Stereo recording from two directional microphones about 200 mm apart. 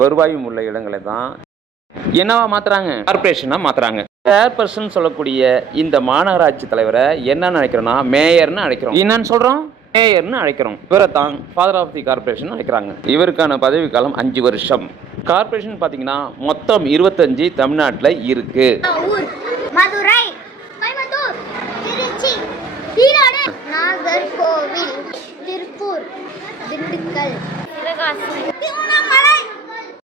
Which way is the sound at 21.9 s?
20° left (ahead or behind).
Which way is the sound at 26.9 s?
20° left (ahead or behind).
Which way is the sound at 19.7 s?
10° left (ahead or behind).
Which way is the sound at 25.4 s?
20° left (ahead or behind).